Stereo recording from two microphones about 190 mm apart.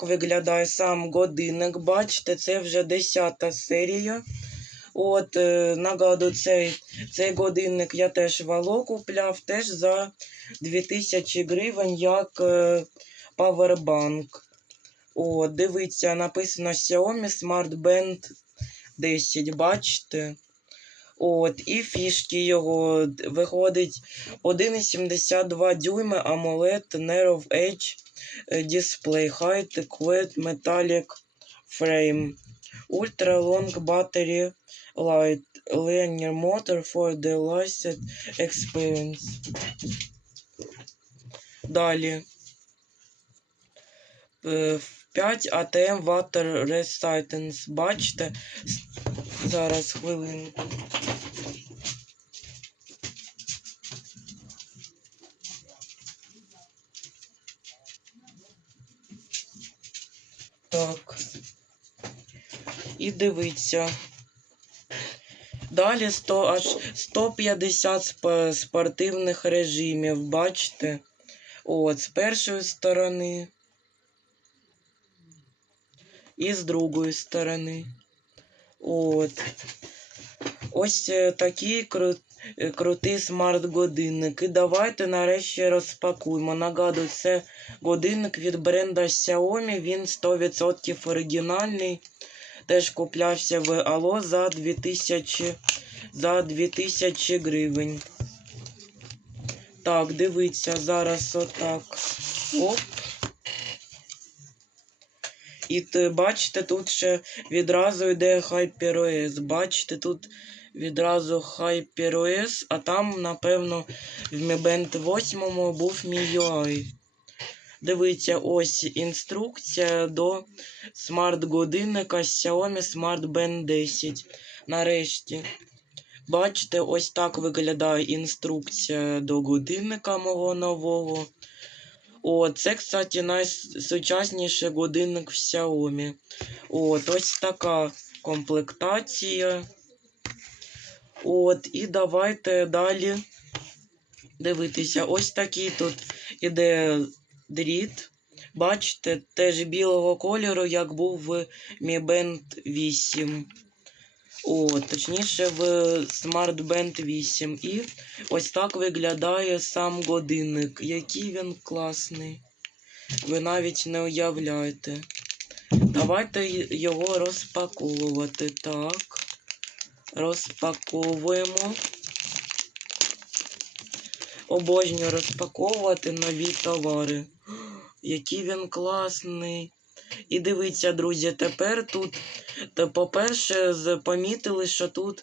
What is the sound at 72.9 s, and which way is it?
Speech, 10° left (ahead or behind).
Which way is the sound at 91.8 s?
5° left (ahead or behind).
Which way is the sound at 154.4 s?
25° right (ahead or behind).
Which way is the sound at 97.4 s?
10° left (ahead or behind).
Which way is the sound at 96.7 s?
40° right (ahead or behind).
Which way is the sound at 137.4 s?
Centre (ahead or behind).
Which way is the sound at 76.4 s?
5° left (ahead or behind).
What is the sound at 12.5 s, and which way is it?
Speech, 10° left (ahead or behind).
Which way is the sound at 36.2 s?
10° left (ahead or behind).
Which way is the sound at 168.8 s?
15° right (ahead or behind).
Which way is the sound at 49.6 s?
10° left (ahead or behind).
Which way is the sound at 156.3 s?
Centre (ahead or behind).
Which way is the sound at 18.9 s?
10° left (ahead or behind).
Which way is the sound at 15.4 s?
10° left (ahead or behind).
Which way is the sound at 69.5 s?
5° left (ahead or behind).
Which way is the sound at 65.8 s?
5° left (ahead or behind).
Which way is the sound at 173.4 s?
5° right (ahead or behind).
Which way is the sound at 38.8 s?
5° right (ahead or behind).